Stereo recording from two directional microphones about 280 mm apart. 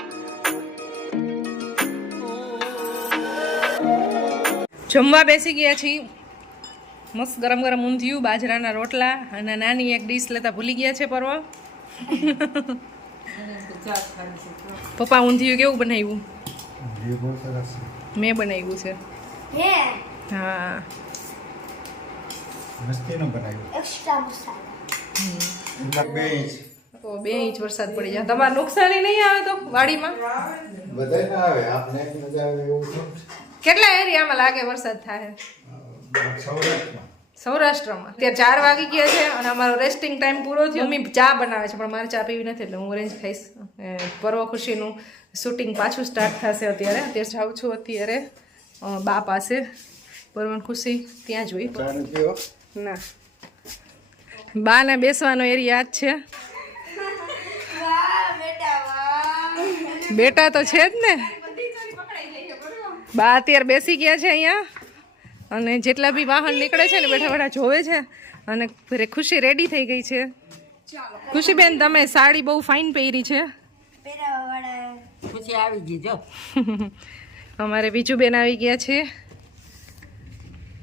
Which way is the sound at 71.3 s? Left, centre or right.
Centre.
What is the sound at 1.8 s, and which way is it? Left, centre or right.
Music, centre.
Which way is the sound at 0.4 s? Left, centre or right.
Centre.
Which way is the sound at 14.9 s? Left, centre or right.
Centre.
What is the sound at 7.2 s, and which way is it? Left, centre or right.
Speech, centre.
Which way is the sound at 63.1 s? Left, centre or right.
Centre.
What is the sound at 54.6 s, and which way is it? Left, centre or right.
A woman's voice, centre.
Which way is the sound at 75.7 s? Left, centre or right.
Left.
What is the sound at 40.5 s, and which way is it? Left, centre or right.
A woman's voice, centre.